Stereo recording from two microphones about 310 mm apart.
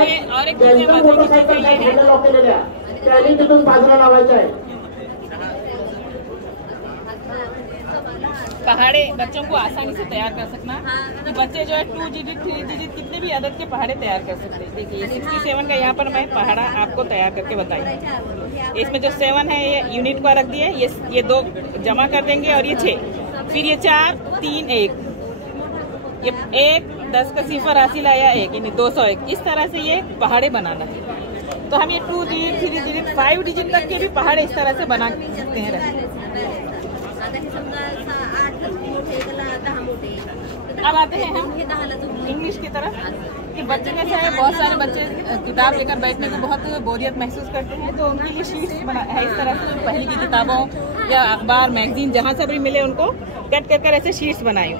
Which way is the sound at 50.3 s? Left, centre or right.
Centre.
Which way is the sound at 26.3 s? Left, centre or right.
Centre.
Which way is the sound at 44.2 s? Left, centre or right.
Centre.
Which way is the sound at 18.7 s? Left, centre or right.
Right.